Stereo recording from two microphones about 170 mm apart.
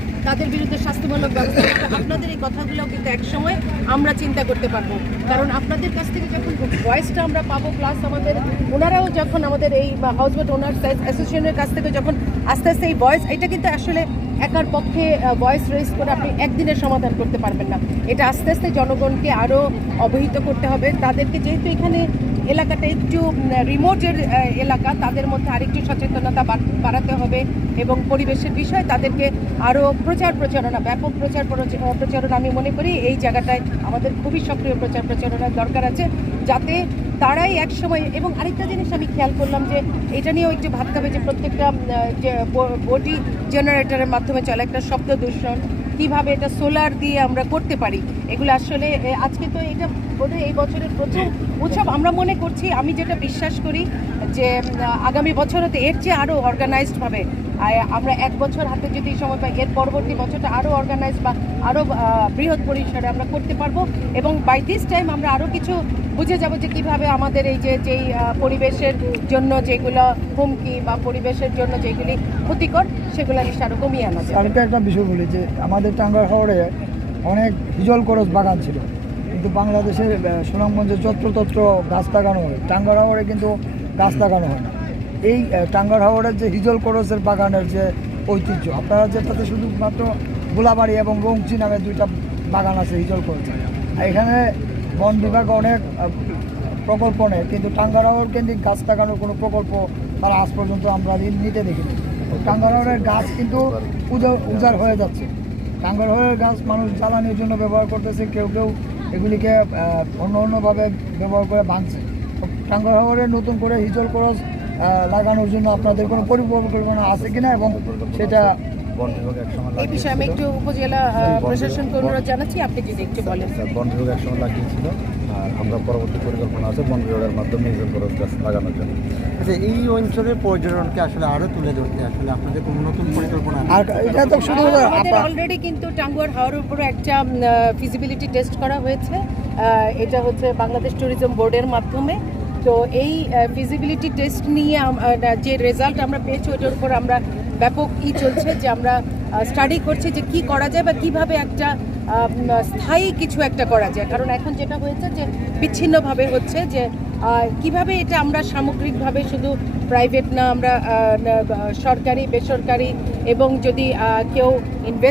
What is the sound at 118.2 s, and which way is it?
Speech, 60° right (ahead or behind).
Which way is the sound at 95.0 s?
45° right (ahead or behind).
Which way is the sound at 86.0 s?
40° right (ahead or behind).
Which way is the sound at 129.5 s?
90° right.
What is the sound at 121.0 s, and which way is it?
Speech, 10° right (ahead or behind).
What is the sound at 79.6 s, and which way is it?
Speech, 45° right (ahead or behind).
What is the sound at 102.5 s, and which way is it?
Speech, 55° right (ahead or behind).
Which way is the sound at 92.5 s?
40° right (ahead or behind).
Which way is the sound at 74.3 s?
45° right (ahead or behind).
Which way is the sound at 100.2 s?
60° right (ahead or behind).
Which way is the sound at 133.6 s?
60° right (ahead or behind).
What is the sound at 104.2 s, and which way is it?
Speech, 65° right (ahead or behind).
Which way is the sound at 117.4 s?
55° right (ahead or behind).